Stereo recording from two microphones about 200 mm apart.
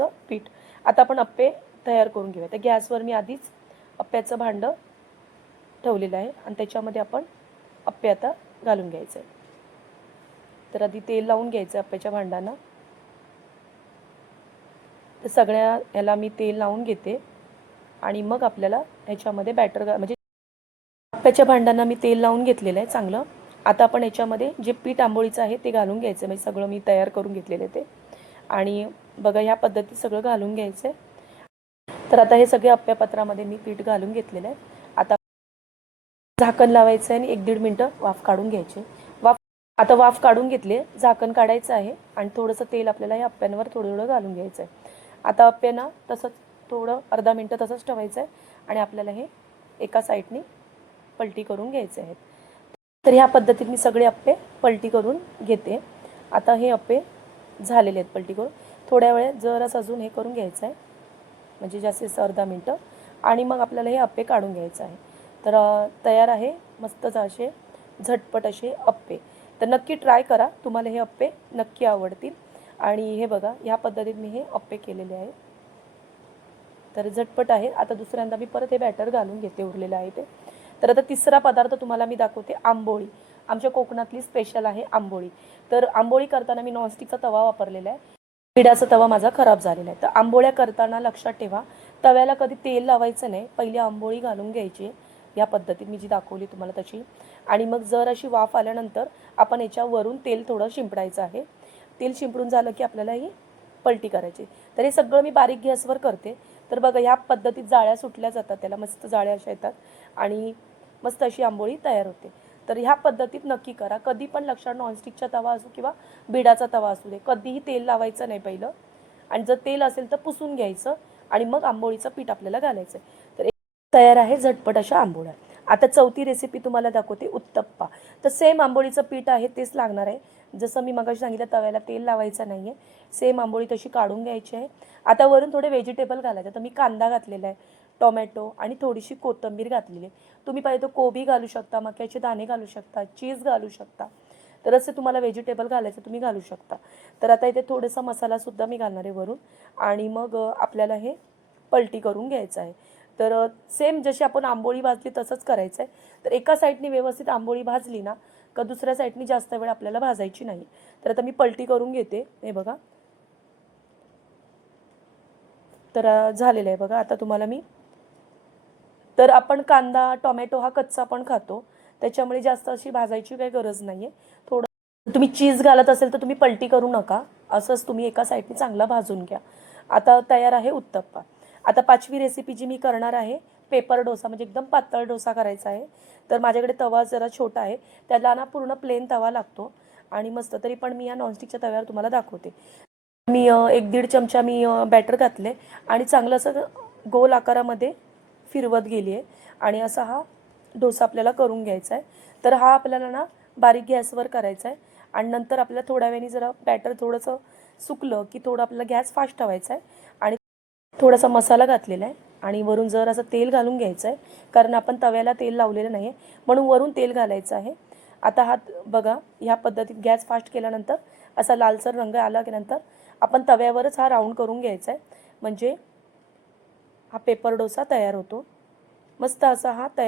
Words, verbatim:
पीठ. आता आपण अप्पे तयार करून घेऊया. तर गॅसवर मी आधीच अप्प्याचं भांडं ठेवलेलं आहे आणि त्याच्यामध्ये आपण अप्पे आता घालून घ्यायचं आहे. तर आधी तेल लावून घ्यायचं अप्प्याच्या भांड्यांना. तर सगळ्या याला मी तेल लावून घेते आणि मग आपल्याला ह्याच्यामध्ये बॅटर म्हणजे अप्प्याच्या भांड्यांना मी तेल लावून घेतलेलं आहे चांगलं. आता आपण याच्यामध्ये जे पीठ आंबोळीचं आहे ते घालून घ्यायचं. म्हणजे सगळं मी तयार करून घेतलेलं आहे ते आणि बघा ह्या पद्धतीत सगळं घालून घ्यायचं आहे. तर आता हे सगळे अप्प्यापात्रामध्ये मी पीठ घालून घेतलेलं आहे. आता झाकण लावायचं आहे आणि एक दीड मिनटं वाफ काढून घ्यायचे. वाफ आता वाफ काढून घेतले, झाकण काढायचं आहे आणि थोडंसं तेल आपल्याला या अप्प्यांवर थोडं थोडं घालून घ्यायचं आहे. आता अप्प्यांना तसंच थोडं अर्धा मिनटं तसंच ठेवायचं आहे आणि आपल्याला हे एका साईडने पलटी करून घ्यायचे आहेत. तर ह्या पद्धतीत मी सगळे अप्पे पलटी करून घेते. आता हे अप्पे झालेले आहेत पलटी करून. थोड्या वेळ जरास अजून हे करून घ्यायचं आहे म्हणजे जास्तीत अर्धा मिनटं आणि मग आपल्याला हे अप्पे काढून घ्यायचं आहे. तर तयार आहे मस्तच असे झटपट असे अप्पे. तर नक्की ट्राय करा, तुम्हाला हे अप्पे नक्की आवडतील. आणि हे बघा ह्या पद्धतीत मी हे अप्पे केलेले आहे. तर झटपट आहे. आता दुसऱ्यांदा मी परत हे बॅटर घालून घेते उरलेलं आहे ते. तर आता तिसरा पदार्थ तुम्हाला मी दाखवते, आंबोळी. आमच्या कोकणातली स्पेशल आहे आंबोळी. तर आंबोळी करताना मी नॉनस्टिकचा तवा वापरलेला आहे. पिठाचा तवा माझा खराब झालेला आहे. तर आंबोळ्या करताना लक्षात ठेवा, तव्याला कधी तेल लावायचं नाही. पहिली आंबोळी घालून घ्यायची या पद्धतीत मी जी दाखवली तुम्हाला तशी. आणि मग जर अशी वाफ आल्यानंतर आपण याच्यावरून तेल थोडं शिंपडायचं आहे. तेल शिंपडून झालं की आपल्याला ही पलटी करायची. तर हे सगळं मी बारीक गॅसवर करते. तर बघा ह्या पद्धतीत जाळ्या सुटल्या जातात, त्याला मस्त जाळ्या अशा येतात आणि मस्त अशी आंबोळी तयार होते. तर ह्या पद्धतीत नक्की करा. कधी पण लक्षात, नॉनस्टिकचा तवा असो किंवा बिडाचा तवा असू दे, कधीही तेल लावायचं नाही पहिलं. आणि जर तेल असेल तर पुसून घ्यायचं आणि मग आंबोळीचं पीठ आपल्याला घालायचं. तर तयार आहे झटपट अशा आंबोळ्या. आता चौथी रेसिपी तुम्हाला दाखवते, उत्तप्पा. तर सेम आंबोळीचं पीठ आहे तेच लागणार आहे. जसं मी मगाशी सांगितलं तव्याला तेल लावायचं नाही आहे. सेम आंबोळी तशी काढून घ्यायची आहे. आता वरून थोडे व्हेजिटेबल घालायचे. तर मी कांदा घातलेला आहे, टोमॅटो आणि थोडीशी कोथिंबीर घातलेली आहे. तुम्ही पाहिजे तो कोबी घालू शकता, मक्याचे दाणे घालू शकता, चीज घालू शकता. तर असे तुम्हाला व्हेजिटेबल घालायचं तुम्ही घालू शकता. तर आता इथे थोडासा मसालासुद्धा मी घालणार आहे वरून आणि मग आपल्याला हे पलटी करून घ्यायचं आहे. तर सेम जशी आपण आंबोळी भाजली तसंच करायचं आहे. तर एका साईडनी व्यवस्थित आंबोळी भाजली ना का दुसऱ्या साईडनी जास्त वेळ आपल्याला भाजायची नाही. तर आता मी पलटी करून घेते. हे बघा तर झालेलं आहे बघा. आता तुम्हाला मी, तर आपण कांदा टोमॅटो हा कच्चा पण खातो, त्याच्यामुळे जास्त अशी भाजायची काही गरज नाही आहे. थोडं तुम्ही चीज घालत असेल तर तुम्ही पलटी करू नका, असंच तुम्ही एका साईडनी चांगला भाजून घ्या. आता तयार आहे उत्तप्पा. आता पाचवी रेसिपी जी मी करणार आहे, पेपर डोसा, म्हणजे एकदम पातळ डोसा करायचा आहे. तर माझ्याकडे तवा जरा छोटा आहे, त्याला ना पूर्ण प्लेन तवा लागतो आणि मस्त. तरी पण मी या नॉनस्टिकच्या तव्यावर तुम्हाला दाखवते. मी एक दीड चमचा मी बॅटर घातले आणि चांगलं असं गोल आकारामध्ये फिरवत गेली आहे आणि असा हा डोसा आपल्याला करून घ्यायचा आहे. तर हा आपल्याला ना बारीक गॅसवर करायचा आहे आणि नंतर आपल्याला थोड्या वेळाने जरा बॅटर थोडंसं सुकलं की थोडं आपल्याला गॅस फास्ट ठेवायचा आहे आणि थोडासा मसाला घातलेला आहे आणि वरून जर असं तेल घालून घ्यायचं आहे, कारण आपण तव्याला तेल लावलेलं नाही आहे म्हणून वरून तेल घालायचं आहे. आता हा बघा ह्या पद्धतीत गॅस फास्ट केल्यानंतर असा लालसर रंग आला की नंतर आपण तव्यावरच हा राऊंड करून घ्यायचा आहे, म्हणजे हा पेपर डोसा तयार होतो. मस्त असा हा तयार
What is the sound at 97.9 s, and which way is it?
A woman's voice, centre (ahead or behind).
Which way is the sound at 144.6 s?
40° right (ahead or behind).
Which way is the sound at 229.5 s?
50° right (ahead or behind).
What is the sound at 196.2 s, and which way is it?
A woman's voice, 40° right (ahead or behind).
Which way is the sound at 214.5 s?
45° right (ahead or behind).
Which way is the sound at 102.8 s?
5° right (ahead or behind).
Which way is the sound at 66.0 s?
5° right (ahead or behind).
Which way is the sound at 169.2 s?
40° right (ahead or behind).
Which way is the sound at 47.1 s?
5° right (ahead or behind).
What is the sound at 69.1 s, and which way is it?
A woman's voice, 5° right (ahead or behind).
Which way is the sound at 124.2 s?
45° right (ahead or behind).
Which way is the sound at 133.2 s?
40° right (ahead or behind).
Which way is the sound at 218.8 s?
40° right (ahead or behind).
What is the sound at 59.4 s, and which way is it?
A woman's voice, 35° right (ahead or behind).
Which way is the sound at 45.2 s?
5° right (ahead or behind).